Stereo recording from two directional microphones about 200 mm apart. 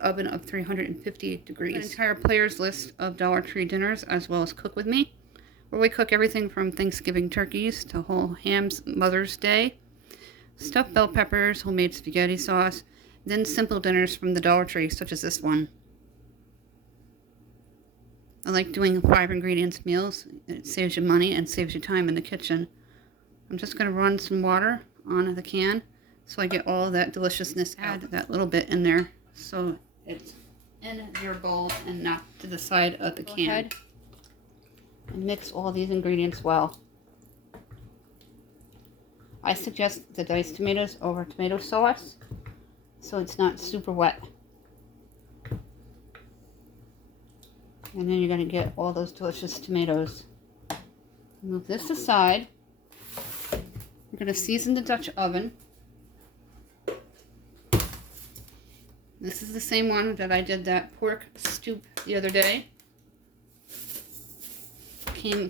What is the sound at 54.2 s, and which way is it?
Speech, 40° left (ahead or behind).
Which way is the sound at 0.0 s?
50° right (ahead or behind).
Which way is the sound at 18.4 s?
55° right (ahead or behind).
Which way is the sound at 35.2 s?
35° left (ahead or behind).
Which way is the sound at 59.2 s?
50° right (ahead or behind).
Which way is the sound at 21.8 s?
55° right (ahead or behind).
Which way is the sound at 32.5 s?
30° right (ahead or behind).